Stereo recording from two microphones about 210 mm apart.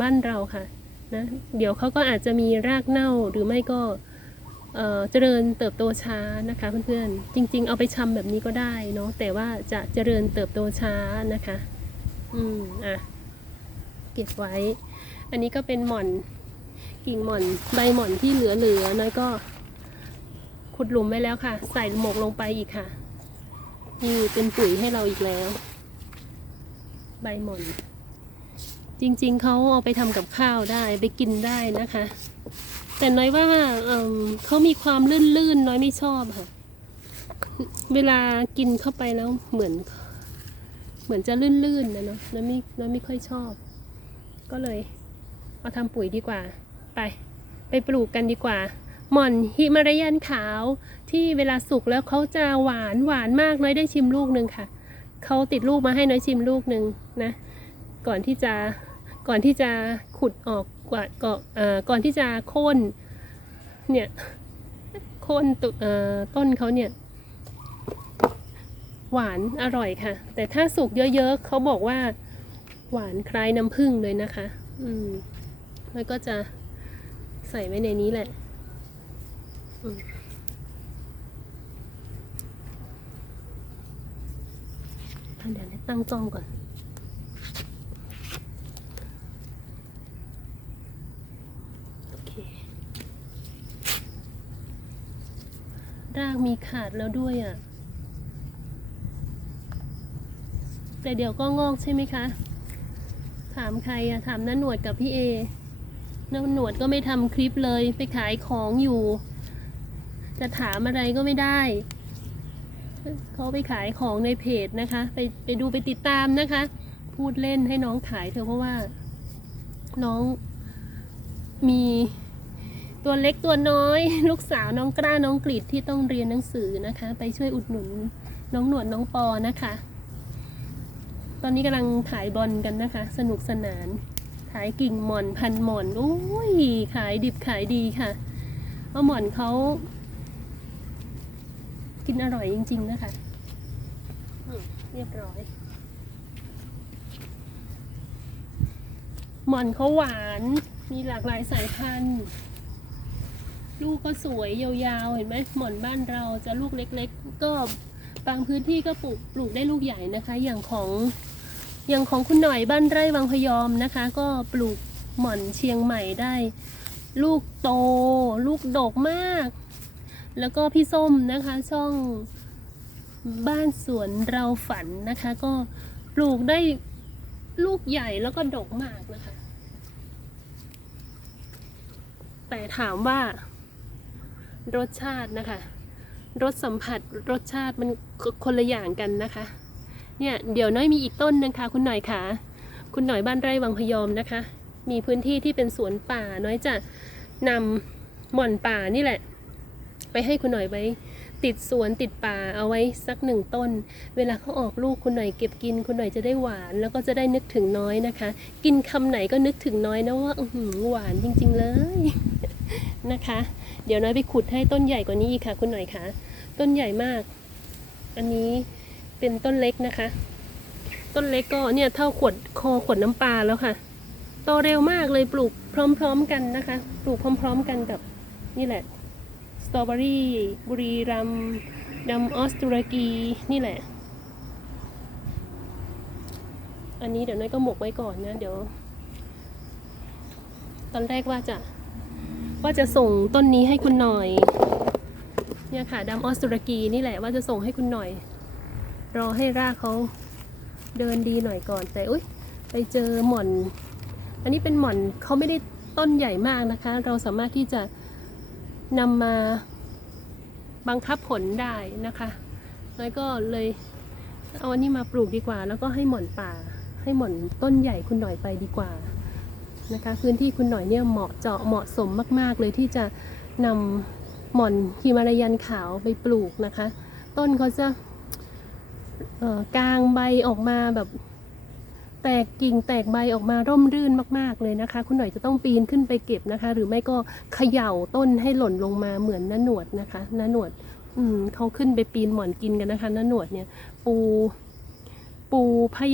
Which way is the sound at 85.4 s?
10° right (ahead or behind).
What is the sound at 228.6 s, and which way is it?
A woman's voice, 10° right (ahead or behind).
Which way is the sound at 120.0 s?
5° right (ahead or behind).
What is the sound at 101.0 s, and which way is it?
A woman's voice, 10° right (ahead or behind).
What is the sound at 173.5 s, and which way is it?
Speech, 10° right (ahead or behind).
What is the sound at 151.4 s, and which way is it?
Speech, 30° right (ahead or behind).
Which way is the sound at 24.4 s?
20° right (ahead or behind).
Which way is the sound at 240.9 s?
Centre (ahead or behind).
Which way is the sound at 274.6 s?
15° left (ahead or behind).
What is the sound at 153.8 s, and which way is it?
A woman's voice, 35° right (ahead or behind).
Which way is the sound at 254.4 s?
15° left (ahead or behind).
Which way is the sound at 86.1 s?
10° right (ahead or behind).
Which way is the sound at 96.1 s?
5° right (ahead or behind).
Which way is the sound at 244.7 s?
10° right (ahead or behind).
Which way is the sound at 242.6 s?
10° right (ahead or behind).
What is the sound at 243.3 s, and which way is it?
Speech, 35° right (ahead or behind).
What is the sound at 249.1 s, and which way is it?
Speech, 10° left (ahead or behind).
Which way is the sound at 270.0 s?
15° left (ahead or behind).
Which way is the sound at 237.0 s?
Centre (ahead or behind).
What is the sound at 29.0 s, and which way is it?
Speech, 35° right (ahead or behind).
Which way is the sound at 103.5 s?
10° right (ahead or behind).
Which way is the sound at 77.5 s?
Centre (ahead or behind).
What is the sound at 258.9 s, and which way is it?
A woman's voice, 20° left (ahead or behind).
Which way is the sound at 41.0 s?
30° right (ahead or behind).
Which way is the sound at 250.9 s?
10° left (ahead or behind).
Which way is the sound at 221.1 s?
Centre (ahead or behind).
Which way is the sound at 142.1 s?
10° right (ahead or behind).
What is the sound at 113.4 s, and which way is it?
A woman's voice, 10° right (ahead or behind).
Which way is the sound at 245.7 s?
5° right (ahead or behind).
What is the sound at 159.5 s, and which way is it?
Speech, 30° right (ahead or behind).